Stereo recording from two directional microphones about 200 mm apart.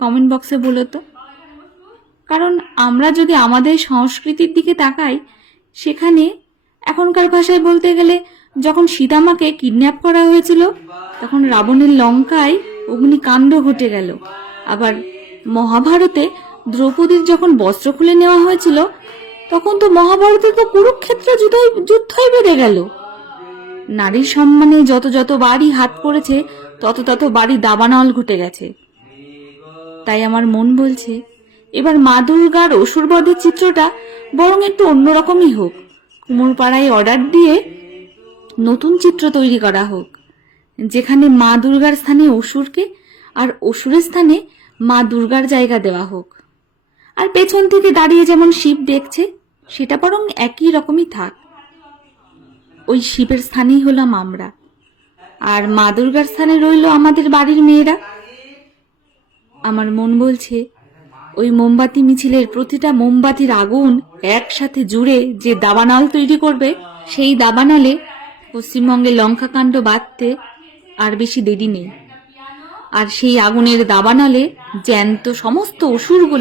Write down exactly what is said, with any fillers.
Comment বক্সে বলো তো। কারণ আমরা যদি আমাদের সংস্কৃতির দিকে তাকাই, সেখানে এখনকার ভাষায় বলতে গেলে যখন সীতামাকে কিডন্যাপ করা হয়েছিল তখন রাবণের লঙ্কায় অগ্নিকাণ্ড ঘটে গেল। আবার মহাভারতে দ্রৌপদীর যখন বস্ত্র খুলে নেওয়া হয়েছিল তখন তো মহাভারতে তো কুরুক্ষেত্র যুদ্ধই যুদ্ধই বেড়ে গেল। নারীর সম্মানে যত যত বাড়ি হাত পড়েছে তত তত বাড়ি দাবানল ঘটে গেছে। তাই আমার মন বলছে এবার মা দুর্গার অসুরবধের চিত্রটা বরং একটু অন্যরকমই হোক। কুমোরপাড়ায় অর্ডার দিয়ে নতুন চিত্র তৈরি করা হোক, যেখানে মা দুর্গার স্থানে অসুরকে আর অসুরের স্থানে মা দুর্গার জায়গা দেওয়া হোক। আর পেছন থেকে দাঁড়িয়ে যেমন শিব দেখছে সেটা বরং একই রকমই থাক। ওই শিবের স্থানেই হলাম আমরা, আর মা দুর্গার স্থানে রইল আমাদের বাড়ির মেয়েরা। আমার মন বলছে ওই মোমবাতি মিছিলের প্রতিটা মোমবাতির আগুন একসাথে জুড়ে যে দাবানল তৈরি করবে, সেই দাবানলে পশ্চিমবঙ্গে লঙ্কাকাণ্ড বাঁধতে আর বেশি দেরি নেই। আর সেই আগুনের দাবানলে জ্যান্ত সমস্ত অসুরগুলো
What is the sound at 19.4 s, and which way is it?
Speech, 25° right (ahead or behind).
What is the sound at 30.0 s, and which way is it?
Speech, 30° right (ahead or behind).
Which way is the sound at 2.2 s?
35° right (ahead or behind).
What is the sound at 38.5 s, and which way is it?
A woman's voice, 30° right (ahead or behind).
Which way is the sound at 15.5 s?
25° right (ahead or behind).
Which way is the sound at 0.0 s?
30° right (ahead or behind).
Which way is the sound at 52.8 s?
25° right (ahead or behind).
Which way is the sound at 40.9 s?
30° right (ahead or behind).